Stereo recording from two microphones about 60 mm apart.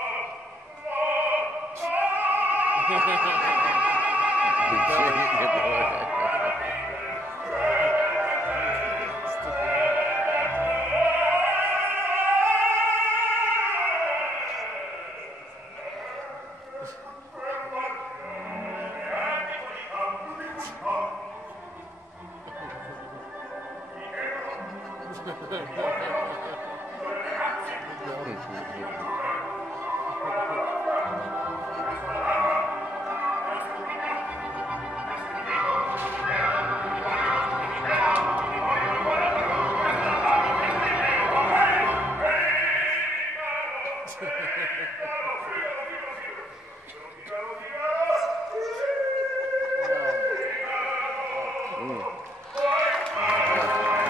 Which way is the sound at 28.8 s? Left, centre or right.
Right.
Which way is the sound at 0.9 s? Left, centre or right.
Right.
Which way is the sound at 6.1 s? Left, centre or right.
Right.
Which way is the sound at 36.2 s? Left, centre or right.
Centre.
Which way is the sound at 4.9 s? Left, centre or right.
Right.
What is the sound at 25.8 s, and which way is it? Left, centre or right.
Speech, right.